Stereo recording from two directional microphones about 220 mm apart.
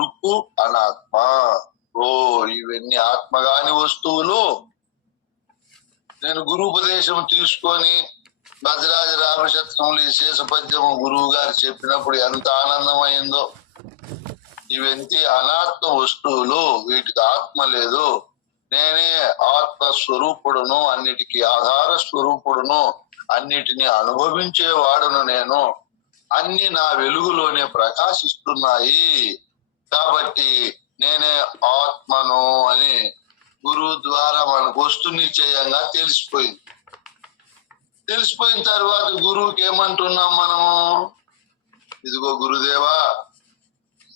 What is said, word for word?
రూపు అనాత్మ. ఓ ఇవన్నీ ఆత్మగాని వస్తువులు. నేను గురుపదేశం తీసుకొని భద్రాజ రామశత్రములు ఈ శేషపద్యము గురువు గారు చెప్పినప్పుడు ఎంత ఆనందమైందో. ఇవన్నీ అనాత్మ వస్తువులు, వీటికి ఆత్మ లేదు. నేనే ఆత్మ స్వరూపుడును, అన్నిటికీ ఆధార స్వరూపుడును, అన్నిటిని అనుభవించేవాడును. నేను అన్ని నా వెలుగులోనే ప్రకాశిస్తున్నాయి కాబట్టి నేనే ఆత్మను అని గురువు ద్వారా మనకు వస్తు నిశ్చయంగా తెలిసిపోయింది. తెలిసిపోయిన తర్వాత గురువుకి ఏమంటున్నాం మనము? ఇదిగో గురుదేవా,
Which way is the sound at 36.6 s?
5° right (ahead or behind).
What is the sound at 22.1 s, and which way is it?
Speech, 40° left (ahead or behind).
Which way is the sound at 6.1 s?
35° left (ahead or behind).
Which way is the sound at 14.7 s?
40° left (ahead or behind).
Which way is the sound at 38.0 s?
40° left (ahead or behind).